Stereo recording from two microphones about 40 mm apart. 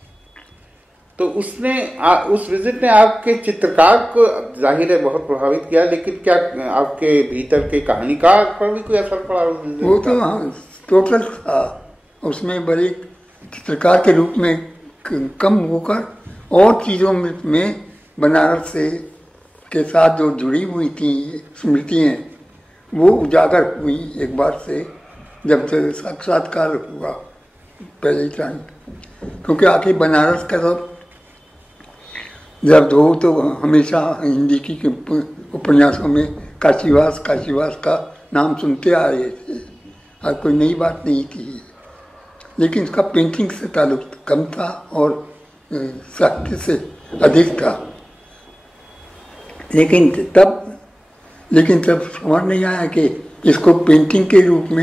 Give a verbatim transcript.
तो उसने आ, उस विजिट ने आपके चित्रकार को जाहिर है बहुत प्रभावित किया, लेकिन क्या आपके भीतर के कहानीकार पर भी कोई असर पड़ा? वो तो हाँ टोटल था उसमें, बड़े चित्रकार के रूप में कम होकर और चीज़ों में बनारस से के साथ जो जुड़ी हुई थी स्मृतियाँ वो उजागर हुई एक बार से, जब से साक्षात्कार हुआ पहले टाइम। क्योंकि आखिर बनारस का सब जब दो तो हमेशा हिंदी की उपन्यासों में काशीवास काशीवास का नाम सुनते आ रहे थे, और कोई नई बात नहीं थी। लेकिन उसका पेंटिंग से ताल्लुक कम था और साहित्य से अधिक था। लेकिन तब लेकिन तब समझ नहीं आया कि इसको पेंटिंग के रूप में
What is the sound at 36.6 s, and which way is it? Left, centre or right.
Speech, left.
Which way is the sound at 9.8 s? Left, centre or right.
Left.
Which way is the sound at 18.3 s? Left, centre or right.
Left.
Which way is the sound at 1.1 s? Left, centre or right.
Right.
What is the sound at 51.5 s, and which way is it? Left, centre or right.
Speech, left.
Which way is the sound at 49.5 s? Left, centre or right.
Left.